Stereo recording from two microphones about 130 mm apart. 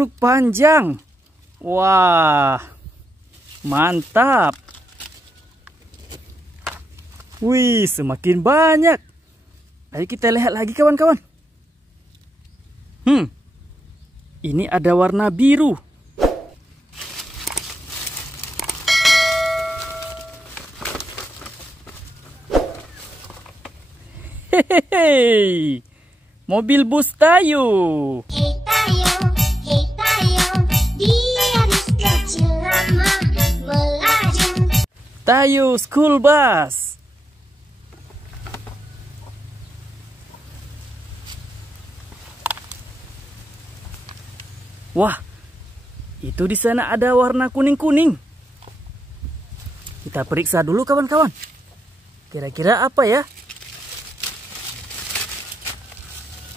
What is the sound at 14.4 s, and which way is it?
Speech, 10° right (ahead or behind).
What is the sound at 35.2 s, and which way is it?
Speech, 20° right (ahead or behind).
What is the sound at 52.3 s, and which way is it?
Speech, 25° right (ahead or behind).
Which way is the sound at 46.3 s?
15° right (ahead or behind).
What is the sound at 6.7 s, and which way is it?
Speech, 20° right (ahead or behind).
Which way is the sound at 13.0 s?
5° right (ahead or behind).